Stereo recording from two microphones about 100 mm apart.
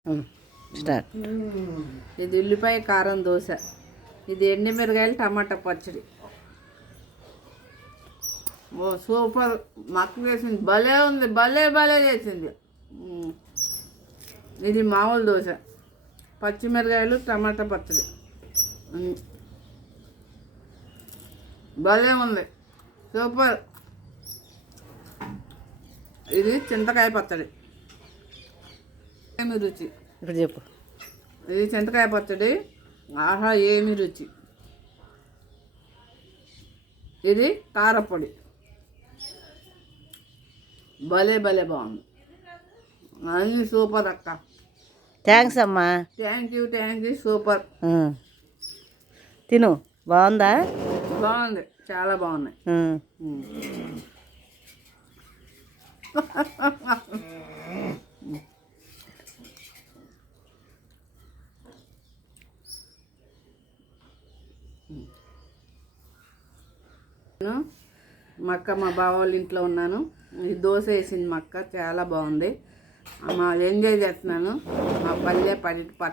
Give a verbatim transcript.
Start. ఇది ఉల్లిపాయ కారం దోశ, ఇది ఎండుమిరగాయలు టమాటా పచ్చడి. ఓ సూపర్, మక్క చేసింది భలే ఉంది, భలే భలే చేసింది. ఇది మామూలు దోశ, పచ్చిమిరకాయలు టమాటా పచ్చడి భలే ఉంది, సూపర్. ఇది చింతకాయ పచ్చడి, ఏమి రుచి ఇక్కడ చెప్పు. ఇది చింతకాయ పచ్చడి, ఆహా ఏమి రుచి. ఇది కారపొడి, భలే భలే బాగుంది, అన్నీ సూపర్ అక్క. థ్యాంక్స్ అమ్మా. Thank you thank you super. తిను, బాగుందా? బాగుంది, చాలా బాగున్నాయి. మా అక్క మా బావ వాళ్ళ ఇంట్లో ఉన్నాను. ఈ దోశ వేసింది మా అక్క, చాలా బాగుంది. మా ఎంజాయ్ చేస్తున్నాను. మా పల్లె పడి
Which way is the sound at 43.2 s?
40° left (ahead or behind).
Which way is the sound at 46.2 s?
40° left (ahead or behind).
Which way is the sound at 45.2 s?
Centre (ahead or behind).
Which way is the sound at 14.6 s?
30° left (ahead or behind).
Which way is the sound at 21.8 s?
40° left (ahead or behind).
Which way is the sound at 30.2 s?
5° right (ahead or behind).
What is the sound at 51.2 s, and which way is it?
Speech, 30° left (ahead or behind).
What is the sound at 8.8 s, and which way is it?
Speech, 40° left (ahead or behind).